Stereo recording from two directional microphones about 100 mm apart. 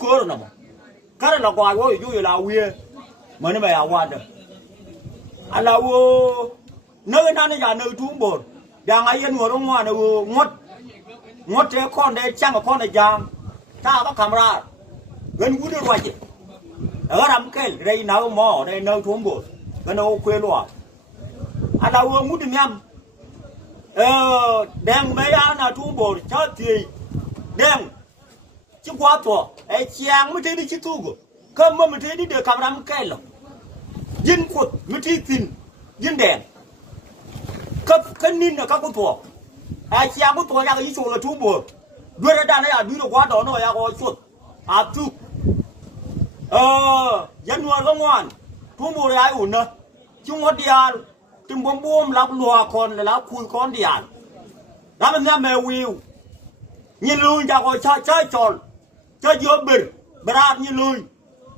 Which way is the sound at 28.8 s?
35° right (ahead or behind).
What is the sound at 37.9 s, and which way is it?
A man's voice, 35° right (ahead or behind).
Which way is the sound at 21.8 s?
30° right (ahead or behind).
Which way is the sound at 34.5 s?
40° right (ahead or behind).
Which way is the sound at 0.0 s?
25° right (ahead or behind).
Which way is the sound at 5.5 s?
30° right (ahead or behind).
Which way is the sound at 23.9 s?
30° right (ahead or behind).